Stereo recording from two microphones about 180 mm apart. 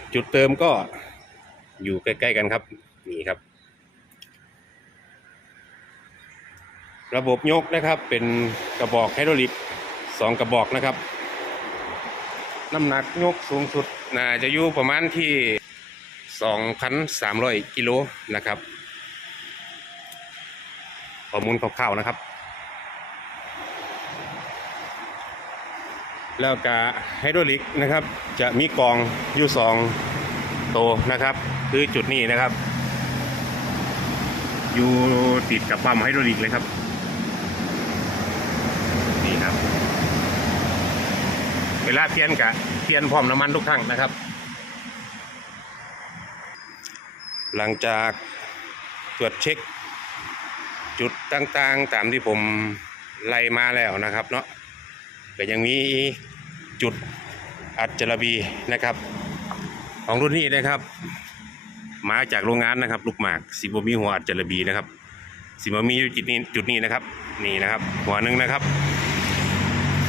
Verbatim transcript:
จุดเติมก็อยู่ใกล้ๆกันครับนี่ครับระบบยกนะครับเป็นกระบอกไฮดรอลิกสองกระบอกนะครับน้ำหนักยกสูงสุดน่าจะอยู่ประมาณที่ สองพันสามร้อย กิโลนะครับข้อมูลคร่าวๆนะครับแล้วก็ไฮดรอลิกนะครับจะมีกองอยู่สองตัวนะครับคือจุดนี้นะครับอยู่ติดกับปั๊มไฮดรอลิกเลยครับนี่ครับเวลาเปลี่ยนกะเปลี่ยนพร้อมน้ำมันทุกครั้งนะครับหลังจากตรวจเช็คจุดต่างๆตามที่ผมไล่มาแล้วนะครับเนาะก็ยังมีจุดอัดจระบีนะครับของรุ่นนี้นะครับมาจากโรงงานนะครับลูกหมากสิบมีหัวอัดจระบีนะครับสิบมีอยู่จุดนี้จุดนี้นะครับนี่นะครับหัวหนึ่งนะครับ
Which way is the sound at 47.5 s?
10° right (ahead or behind).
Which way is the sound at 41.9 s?
10° left (ahead or behind).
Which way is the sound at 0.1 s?
5° left (ahead or behind).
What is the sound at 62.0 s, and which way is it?
Speech, 10° right (ahead or behind).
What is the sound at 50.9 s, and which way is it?
Speech, 10° right (ahead or behind).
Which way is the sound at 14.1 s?
Centre (ahead or behind).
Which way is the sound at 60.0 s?
20° right (ahead or behind).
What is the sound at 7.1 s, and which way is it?
Speech, 5° left (ahead or behind).